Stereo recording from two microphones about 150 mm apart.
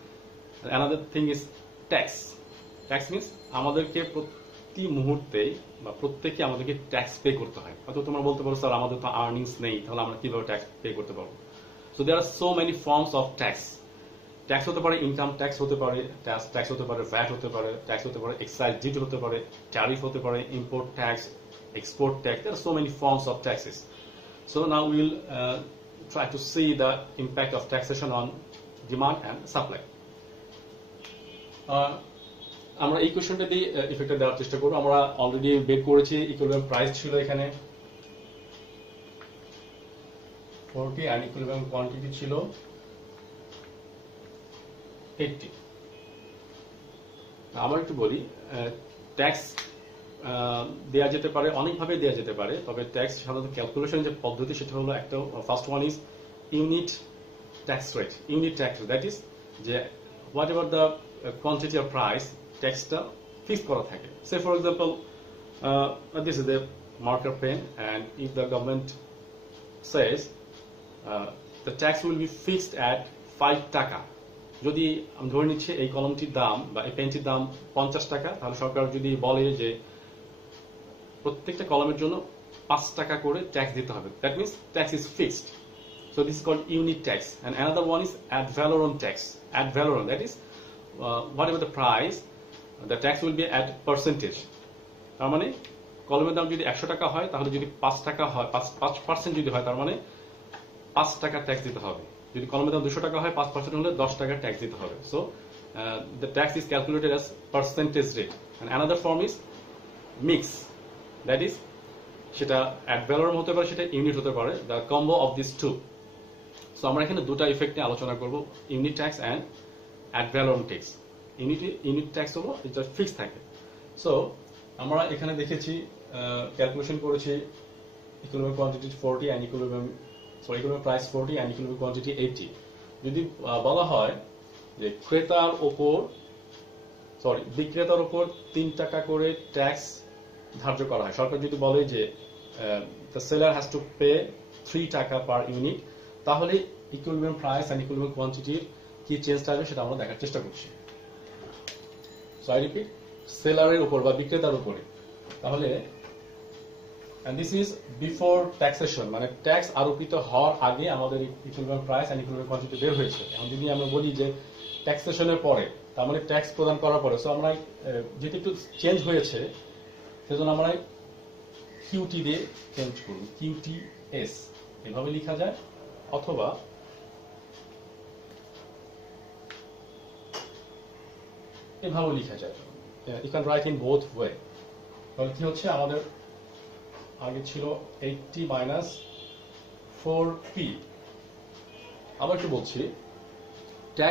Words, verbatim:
another thing is tax. Tax means আমাদেরকে প্রতি মুহূর্তে বা প্রত্যেককে আমাদেরকে ট্যাক্স পে করতে হয়। হয়তো তোমরা বলতে পারো স্যার আমাদের তো আর্নিংস নেই, তাহলে আমরা কিভাবে ট্যাক্স পে করতে পারবো? So there R so many forms of tax. Tax হতে পারে ইনকাম ট্যাক্স হতে পারে, ট্যাক্স হতে পারে ভ্যাট হতে পারে, ট্যাক্স হতে পারে এক্সাইজ ডিউটি হতে পারে, ট্যারিফ হতে পারে, import tax, export tax. There are so many forms of taxes. So now we will uh, try to see the impact of taxation on demand and supply. আমরা এই কোশ্চেনটা দিয়ে ইফেক্টটা দেওয়ার চেষ্টা করব। আমরা অলরেডি বের করেছি ইকুইলিব্রিয়াম প্রাইস ছিল এখানে forty and ইকুইলিব্রিয়াম কোয়ান্টিটি ছিল eighty. আমরা একটু বলি ট্যাক্স দেয়া যেতে পারে, অনেকভাবে দেয়া যেতে পারে, তবে ট্যাক্স সাধারণত ক্যালকুলেশন যে পদ্ধতি সেটা হলো একটা first one is unit tax rate. Unit tax that is যে what ever the quantity of price ট্যাক্সটা fix করা থাকে। সে for example this is the marker pen and if the government says the tax will be fixed at five টাকা, যদি আমি ধরে নিচ্ছি এই কলমটির দাম বা এই পেনটির দাম পঞ্চাশ টাকা, তাহলে সরকার যদি বলে যে প্রত্যেকটা কলমের জন্য পাঁচ টাকা করে ট্যাক্স দিতে হবে, that means tax is fixed. So this is called unit tax. And another one is add ভ্যালোরম tax. Add ভ্যালোরম that is what ever the price the tax will be at percentage. তার মানে কলমের দাম যদি একশো টাকা হয় তাহলে যদি পাঁচ টাকা হয়, পাঁচ পাঁচ পার্সেন্ট যদি হয় তার মানে পাঁচ টাকা ট্যাক্স দিতে হবে। যদি কলমের দাম দুশো টাকা হয় পাঁচ পার্সেন্ট হলে দশ টাকা ট্যাক্স দিতে হবে। So the tax is calculated as percentage rate. And another form is mix, that is সেটা অ্যাড ভ্যালোরম হতে পারে, সেটা ইউনিট হতে পারে, the combo of this two. So আমরা এখানে দুটা ইফেক্ট নিয়ে আলোচনা করবো, unit tax and add ভ্যালোরম tax. Unit unit tax হলো এটা ফিক্স থাকে। সো আমরা এখানে দেখেছি ক্যালকুলেশন করেছি equilibrium quantity forty and equilibrium so equilibrium price forty and equilibrium quantity এইটি। যদি বলা হয় যে ক্রেতার ওপর সরি বিক্রেতার ওপর তিন টাকা করে ট্যাক্স ধার্য করা হয়, সরকার যদি বলে যে the seller has to pay three টাকা পার ইউনিট, তাহলে ইকুইলিব্রিয়াম প্রাইস অ্যান্ড ইকুইলিব্রিয়াম কোয়ান্টিটির কি চেঞ্জটা হবে সেটা আমরা দেখার চেষ্টা করছি। সো আই রিপিট, সেলারের উপর বা বিক্রেতার উপরে, তাহলে and this is before taxation, মানে ট্যাক্স আরোপিত হওয়ার আগে আমাদের equilibrium price and equilibrium quantity বের হয়েছে। এখন যদি আমরা বলি যে ট্যাক্সেশনের পরে, তার মানে ট্যাক্স প্রদান করার পরে, সো আমরা যেহেতু একটু চেঞ্জ হয়েছে সেজন্য আমরা কিউটি দিয়ে চেঞ্জ করব, কিউটি এস এভাবে লেখা যায়, অথবা এভাবে লেখা যায়। You can write in both way. তাহলে কি হচ্ছে, আমাদের আগে ছিল এইটটি মাইনাস ফোর পি। আবার একটু বলছি,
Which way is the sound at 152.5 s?
25° right (ahead or behind).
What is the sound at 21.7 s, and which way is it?
Speech, 20° right (ahead or behind).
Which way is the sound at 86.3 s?
15° right (ahead or behind).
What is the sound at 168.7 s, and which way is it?
Speech, 30° right (ahead or behind).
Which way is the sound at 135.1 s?
30° right (ahead or behind).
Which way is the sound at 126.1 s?
20° right (ahead or behind).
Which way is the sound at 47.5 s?
20° right (ahead or behind).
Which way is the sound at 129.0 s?
20° right (ahead or behind).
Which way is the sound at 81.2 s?
15° right (ahead or behind).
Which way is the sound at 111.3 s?
15° right (ahead or behind).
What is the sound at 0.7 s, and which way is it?
Speech, 15° right (ahead or behind).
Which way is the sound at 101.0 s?
15° right (ahead or behind).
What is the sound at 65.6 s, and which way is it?
Speech, 15° right (ahead or behind).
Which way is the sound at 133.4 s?
20° right (ahead or behind).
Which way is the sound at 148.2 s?
30° right (ahead or behind).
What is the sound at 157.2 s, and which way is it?
Speech, 20° right (ahead or behind).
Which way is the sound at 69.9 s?
15° right (ahead or behind).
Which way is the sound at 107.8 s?
15° right (ahead or behind).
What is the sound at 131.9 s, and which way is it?
Speech, 30° right (ahead or behind).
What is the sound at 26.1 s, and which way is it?
Speech, 20° right (ahead or behind).